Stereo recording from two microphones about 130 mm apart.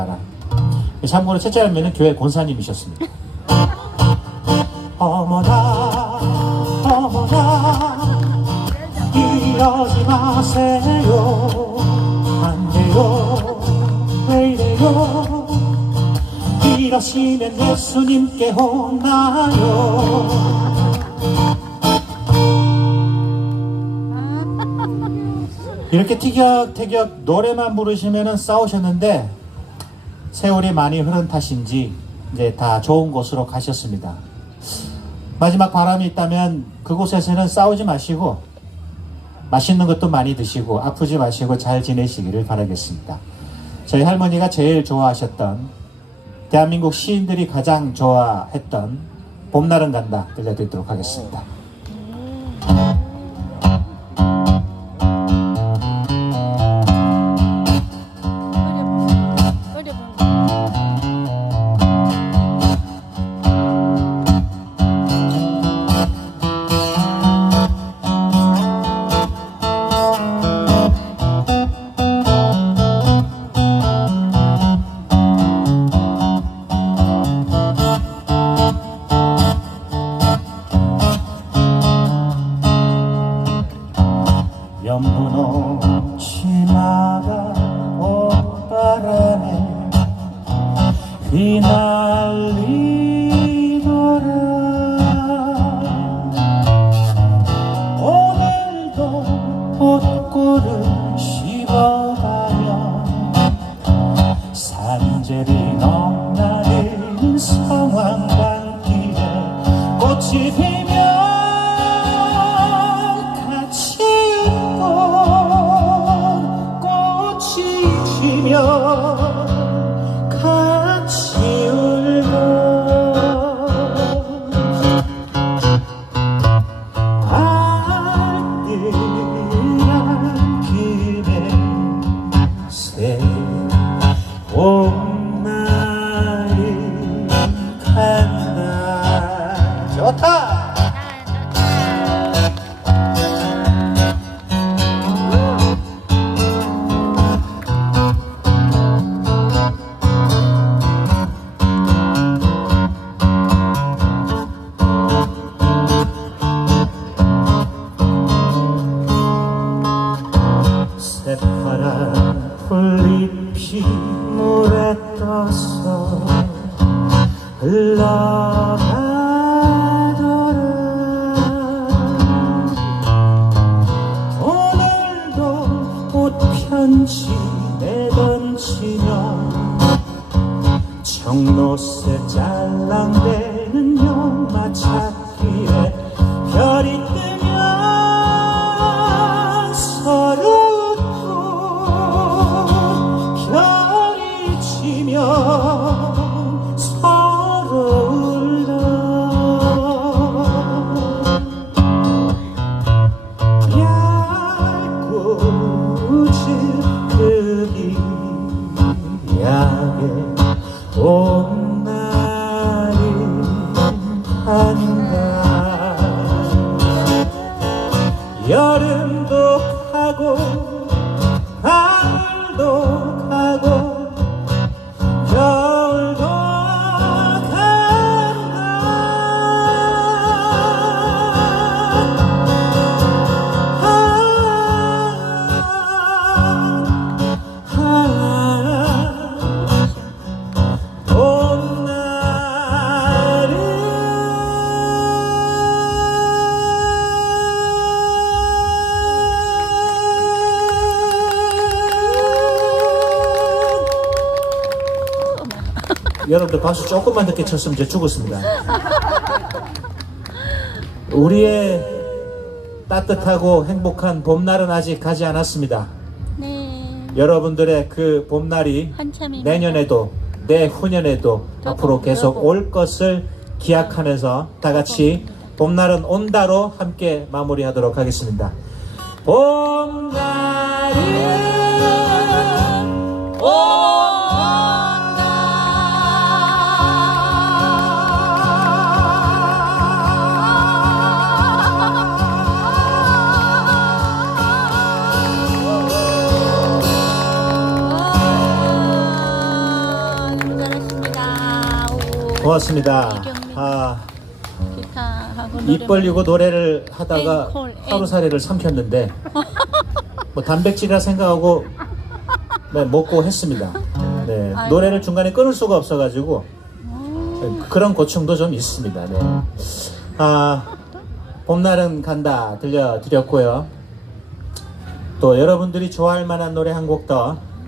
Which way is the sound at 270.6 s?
20° left (ahead or behind).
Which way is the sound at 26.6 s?
20° left (ahead or behind).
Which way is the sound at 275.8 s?
Centre (ahead or behind).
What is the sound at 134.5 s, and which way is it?
Music, 20° left (ahead or behind).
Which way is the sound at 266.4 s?
35° left (ahead or behind).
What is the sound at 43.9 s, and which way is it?
A man's voice, 60° left (ahead or behind).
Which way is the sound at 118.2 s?
35° right (ahead or behind).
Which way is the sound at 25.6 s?
35° left (ahead or behind).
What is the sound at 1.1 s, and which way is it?
Music, 25° left (ahead or behind).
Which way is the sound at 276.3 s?
20° left (ahead or behind).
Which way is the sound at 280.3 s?
40° left (ahead or behind).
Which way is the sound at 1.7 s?
45° left (ahead or behind).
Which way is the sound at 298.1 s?
30° left (ahead or behind).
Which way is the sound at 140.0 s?
25° left (ahead or behind).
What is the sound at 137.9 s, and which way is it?
Music, 20° left (ahead or behind).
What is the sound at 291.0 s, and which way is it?
Music, 35° left (ahead or behind).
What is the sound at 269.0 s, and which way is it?
A woman's voice, 40° left (ahead or behind).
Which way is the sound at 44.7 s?
20° left (ahead or behind).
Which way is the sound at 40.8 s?
65° left (ahead or behind).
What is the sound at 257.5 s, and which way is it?
Speech, 20° left (ahead or behind).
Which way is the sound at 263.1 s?
20° left (ahead or behind).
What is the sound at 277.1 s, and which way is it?
Speech, 5° left (ahead or behind).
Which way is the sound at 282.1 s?
50° left (ahead or behind).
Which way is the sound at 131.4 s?
20° left (ahead or behind).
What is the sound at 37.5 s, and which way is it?
A man's voice, 65° left (ahead or behind).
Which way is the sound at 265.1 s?
Centre (ahead or behind).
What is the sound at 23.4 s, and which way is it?
Music, 60° left (ahead or behind).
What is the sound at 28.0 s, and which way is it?
A man's voice, 65° left (ahead or behind).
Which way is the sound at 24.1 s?
35° left (ahead or behind).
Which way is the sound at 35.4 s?
65° left (ahead or behind).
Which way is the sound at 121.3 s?
30° right (ahead or behind).